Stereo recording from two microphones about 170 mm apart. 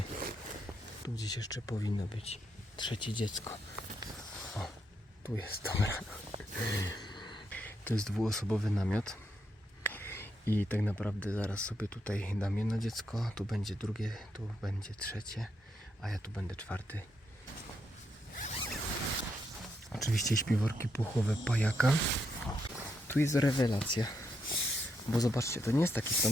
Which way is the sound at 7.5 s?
10° left (ahead or behind).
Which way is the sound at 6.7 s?
20° left (ahead or behind).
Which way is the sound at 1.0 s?
20° left (ahead or behind).